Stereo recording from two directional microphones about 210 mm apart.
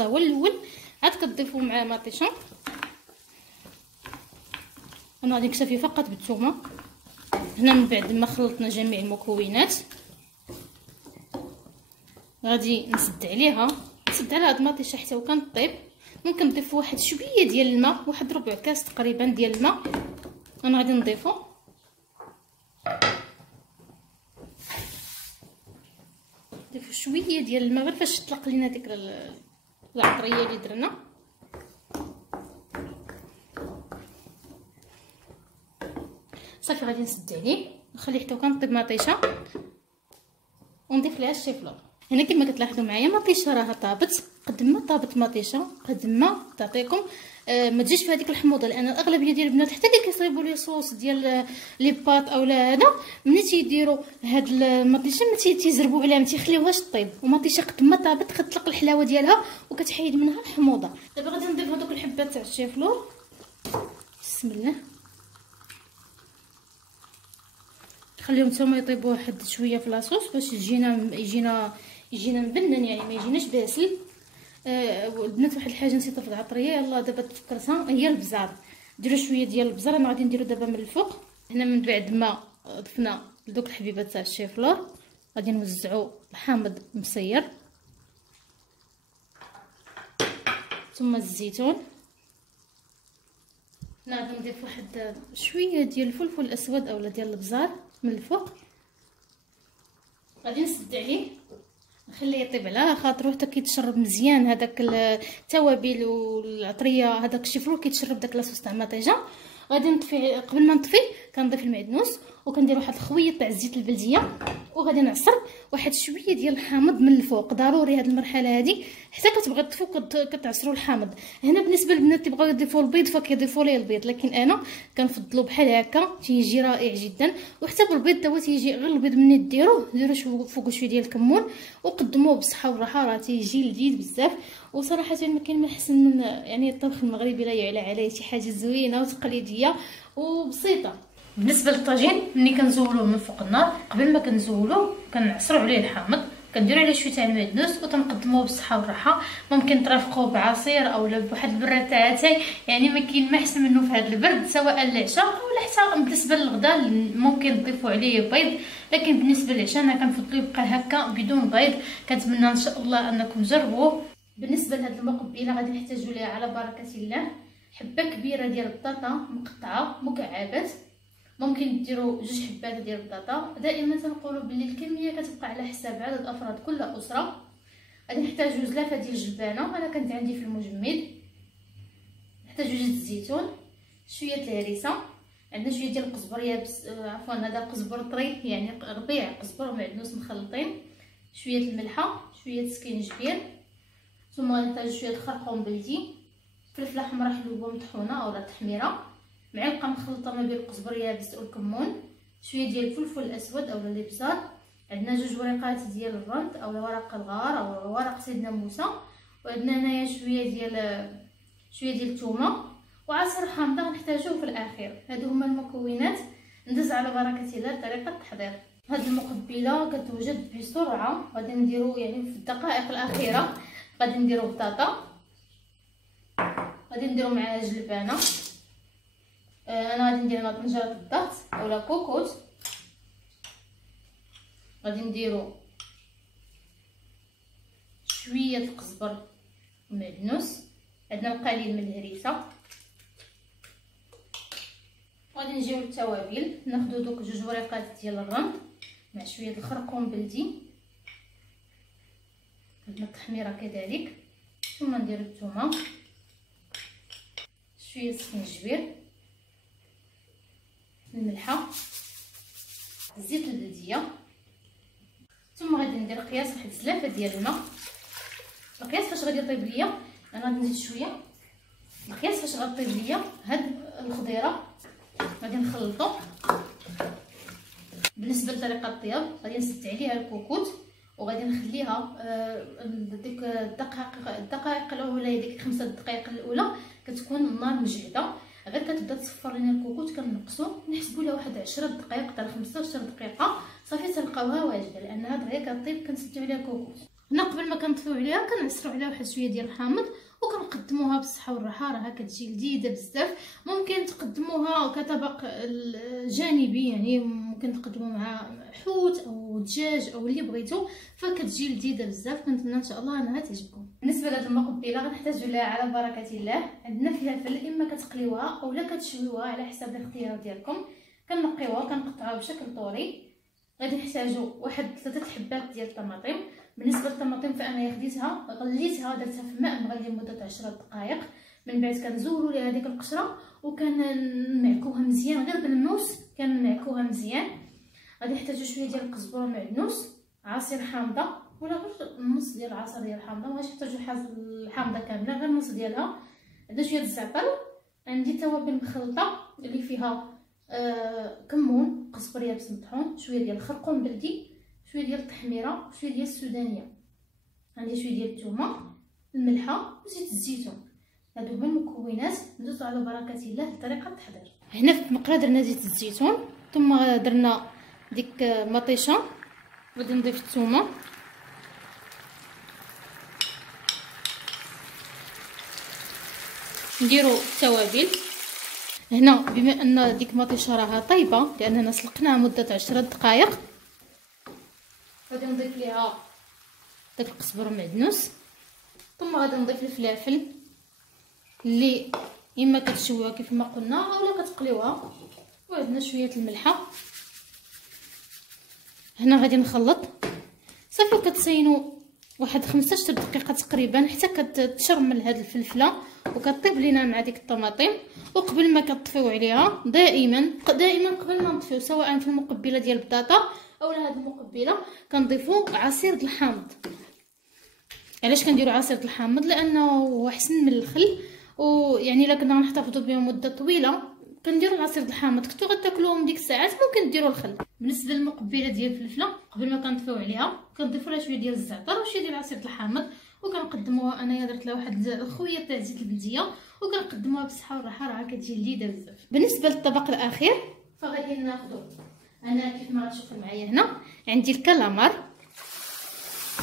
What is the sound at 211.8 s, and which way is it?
A woman's voice, 5° left (ahead or behind).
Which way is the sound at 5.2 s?
45° right (ahead or behind).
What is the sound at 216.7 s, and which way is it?
A woman's voice, centre (ahead or behind).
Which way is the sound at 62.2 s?
50° right (ahead or behind).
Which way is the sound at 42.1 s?
40° right (ahead or behind).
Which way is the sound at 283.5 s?
Centre (ahead or behind).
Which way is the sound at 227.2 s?
5° left (ahead or behind).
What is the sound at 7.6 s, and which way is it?
A woman's voice, 50° right (ahead or behind).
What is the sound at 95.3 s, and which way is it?
A woman's voice, 45° right (ahead or behind).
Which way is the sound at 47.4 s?
40° right (ahead or behind).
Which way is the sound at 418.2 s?
45° right (ahead or behind).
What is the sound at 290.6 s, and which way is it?
A woman's voice, centre (ahead or behind).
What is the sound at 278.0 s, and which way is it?
A woman's voice, 5° left (ahead or behind).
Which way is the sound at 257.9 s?
Centre (ahead or behind).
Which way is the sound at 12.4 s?
50° right (ahead or behind).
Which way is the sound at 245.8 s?
Centre (ahead or behind).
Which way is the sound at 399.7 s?
45° right (ahead or behind).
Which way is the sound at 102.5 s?
45° right (ahead or behind).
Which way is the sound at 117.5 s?
40° right (ahead or behind).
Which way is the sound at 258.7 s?
Centre (ahead or behind).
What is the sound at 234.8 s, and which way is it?
A woman's voice, centre (ahead or behind).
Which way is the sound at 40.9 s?
50° right (ahead or behind).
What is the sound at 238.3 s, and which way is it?
A woman's voice, centre (ahead or behind).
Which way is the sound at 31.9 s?
Centre (ahead or behind).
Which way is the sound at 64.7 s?
50° right (ahead or behind).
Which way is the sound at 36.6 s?
55° right (ahead or behind).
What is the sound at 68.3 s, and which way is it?
A woman's voice, 50° right (ahead or behind).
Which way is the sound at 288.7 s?
Centre (ahead or behind).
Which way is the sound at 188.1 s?
Centre (ahead or behind).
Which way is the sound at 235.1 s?
Centre (ahead or behind).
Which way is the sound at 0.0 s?
50° right (ahead or behind).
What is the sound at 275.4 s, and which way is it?
A woman's voice, centre (ahead or behind).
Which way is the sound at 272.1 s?
Centre (ahead or behind).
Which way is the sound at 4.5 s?
Centre (ahead or behind).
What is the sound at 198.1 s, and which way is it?
A woman's voice, 15° left (ahead or behind).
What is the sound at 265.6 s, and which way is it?
A woman's voice, 5° right (ahead or behind).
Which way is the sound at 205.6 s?
10° left (ahead or behind).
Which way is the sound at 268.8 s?
Centre (ahead or behind).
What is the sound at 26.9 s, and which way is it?
A woman's voice, 40° right (ahead or behind).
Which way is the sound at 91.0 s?
50° right (ahead or behind).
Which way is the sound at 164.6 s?
Centre (ahead or behind).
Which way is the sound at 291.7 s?
Centre (ahead or behind).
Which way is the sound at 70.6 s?
45° right (ahead or behind).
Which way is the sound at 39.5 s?
5° left (ahead or behind).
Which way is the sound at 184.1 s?
5° left (ahead or behind).